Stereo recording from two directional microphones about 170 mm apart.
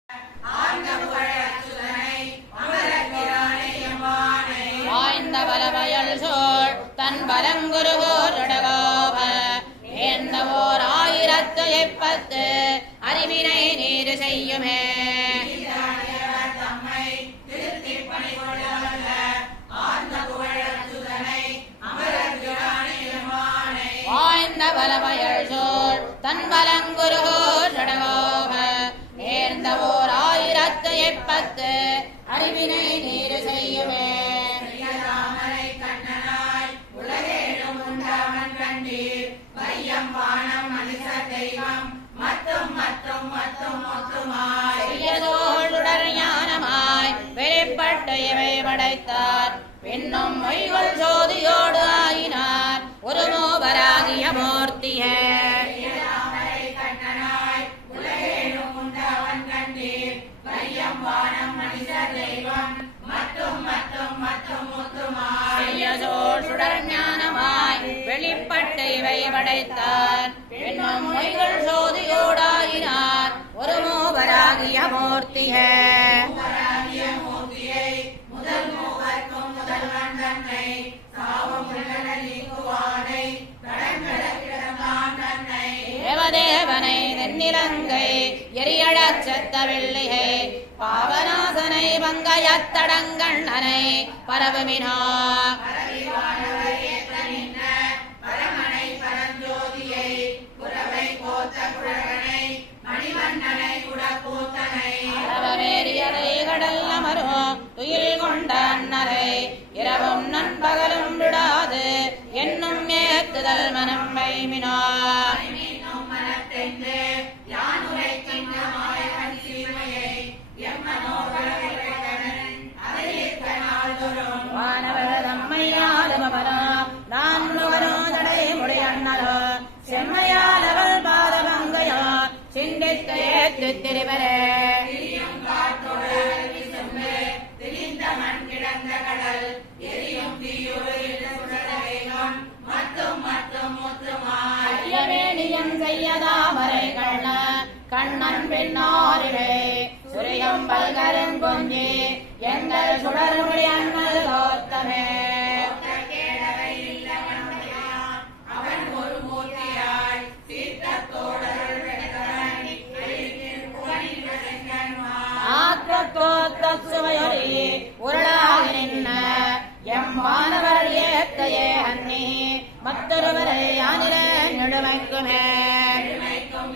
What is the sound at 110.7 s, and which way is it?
Music, centre (ahead or behind).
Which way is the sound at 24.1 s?
5° left (ahead or behind).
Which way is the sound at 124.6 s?
15° right (ahead or behind).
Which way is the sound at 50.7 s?
Centre (ahead or behind).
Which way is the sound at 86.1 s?
5° right (ahead or behind).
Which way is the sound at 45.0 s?
Centre (ahead or behind).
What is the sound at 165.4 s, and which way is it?
Chant, 20° right (ahead or behind).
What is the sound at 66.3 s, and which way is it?
Music, centre (ahead or behind).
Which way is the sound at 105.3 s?
Centre (ahead or behind).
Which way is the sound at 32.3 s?
15° left (ahead or behind).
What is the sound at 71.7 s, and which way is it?
Singing, 5° left (ahead or behind).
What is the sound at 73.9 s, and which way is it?
Chant, 15° right (ahead or behind).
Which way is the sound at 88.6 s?
5° left (ahead or behind).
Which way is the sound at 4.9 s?
Centre (ahead or behind).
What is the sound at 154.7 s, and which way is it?
Music, 15° right (ahead or behind).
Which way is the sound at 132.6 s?
10° right (ahead or behind).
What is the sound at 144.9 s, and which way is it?
Child singing, 25° right (ahead or behind).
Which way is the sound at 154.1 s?
15° right (ahead or behind).